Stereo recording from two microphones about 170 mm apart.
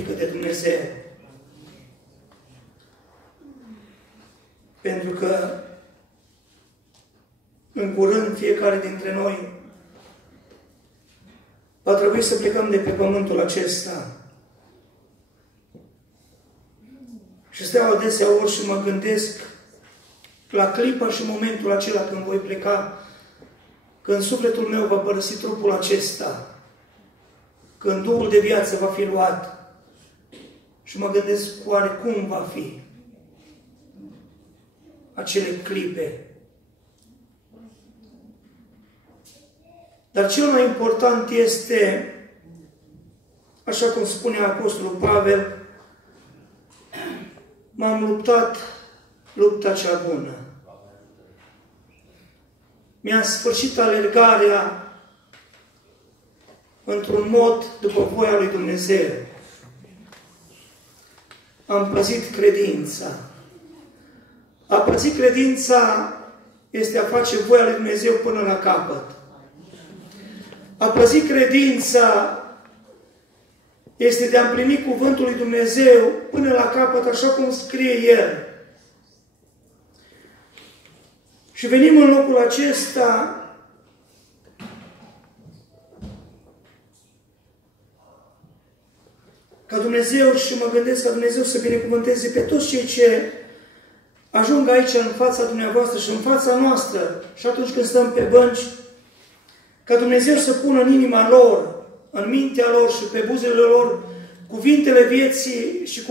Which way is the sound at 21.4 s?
55° left (ahead or behind).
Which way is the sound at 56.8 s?
55° left (ahead or behind).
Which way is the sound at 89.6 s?
55° left (ahead or behind).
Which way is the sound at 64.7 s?
60° left (ahead or behind).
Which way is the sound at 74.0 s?
55° left (ahead or behind).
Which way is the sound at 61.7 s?
55° left (ahead or behind).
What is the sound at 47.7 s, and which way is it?
Speech, 55° left (ahead or behind).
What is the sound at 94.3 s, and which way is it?
A man's voice, 55° left (ahead or behind).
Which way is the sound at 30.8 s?
55° left (ahead or behind).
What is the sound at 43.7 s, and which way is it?
Speech, 55° left (ahead or behind).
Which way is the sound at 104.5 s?
55° left (ahead or behind).